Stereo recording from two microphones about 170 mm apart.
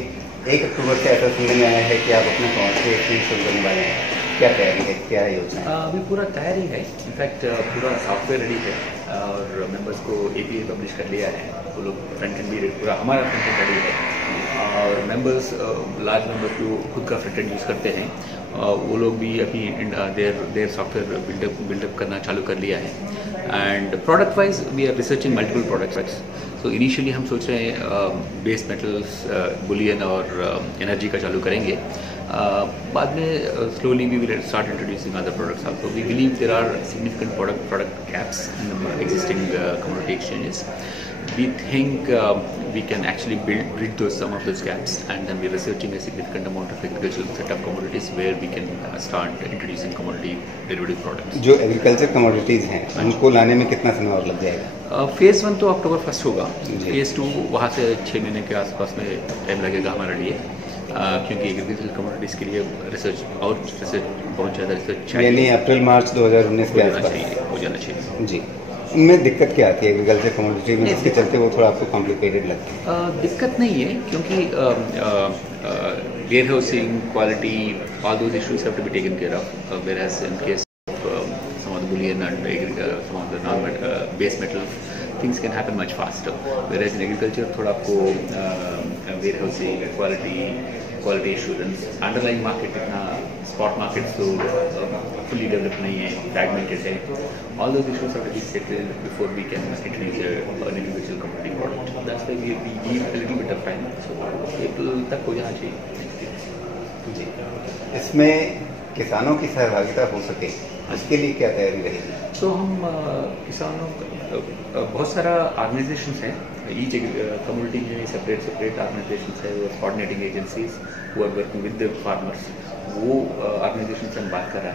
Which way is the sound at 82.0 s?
5° right (ahead or behind).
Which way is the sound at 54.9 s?
5° right (ahead or behind).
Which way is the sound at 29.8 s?
Centre (ahead or behind).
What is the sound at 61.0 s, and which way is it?
Speech, centre (ahead or behind).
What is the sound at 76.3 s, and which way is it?
A man's voice, 5° right (ahead or behind).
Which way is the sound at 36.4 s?
Centre (ahead or behind).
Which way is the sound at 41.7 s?
Centre (ahead or behind).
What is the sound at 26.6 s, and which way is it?
Speech, 5° right (ahead or behind).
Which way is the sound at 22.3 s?
5° right (ahead or behind).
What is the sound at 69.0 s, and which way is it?
A man's voice, 40° left (ahead or behind).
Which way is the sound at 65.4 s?
40° left (ahead or behind).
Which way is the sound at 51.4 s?
40° left (ahead or behind).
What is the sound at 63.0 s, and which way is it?
A man's voice, 5° right (ahead or behind).